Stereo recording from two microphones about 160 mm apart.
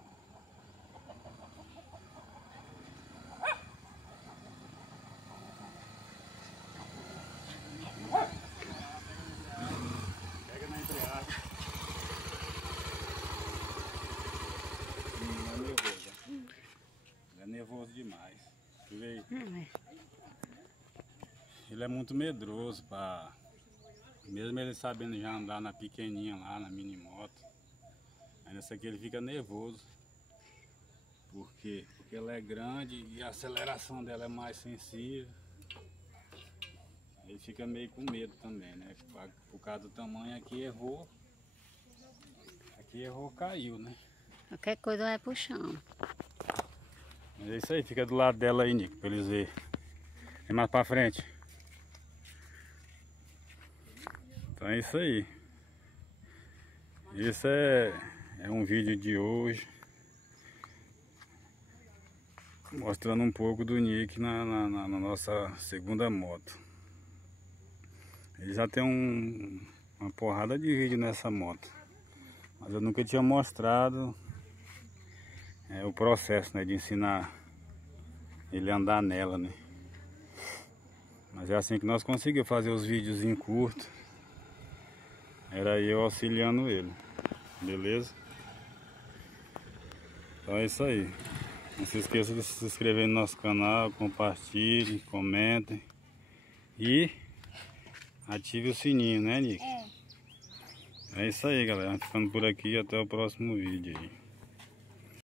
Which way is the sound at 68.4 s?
20° right (ahead or behind).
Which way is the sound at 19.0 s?
10° right (ahead or behind).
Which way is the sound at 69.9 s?
15° right (ahead or behind).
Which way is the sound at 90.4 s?
10° right (ahead or behind).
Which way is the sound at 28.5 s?
Centre (ahead or behind).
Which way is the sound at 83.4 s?
20° right (ahead or behind).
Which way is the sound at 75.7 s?
10° right (ahead or behind).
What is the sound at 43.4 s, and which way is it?
Speech, 30° left (ahead or behind).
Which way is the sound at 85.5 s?
10° right (ahead or behind).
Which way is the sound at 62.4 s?
10° left (ahead or behind).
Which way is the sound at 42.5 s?
15° left (ahead or behind).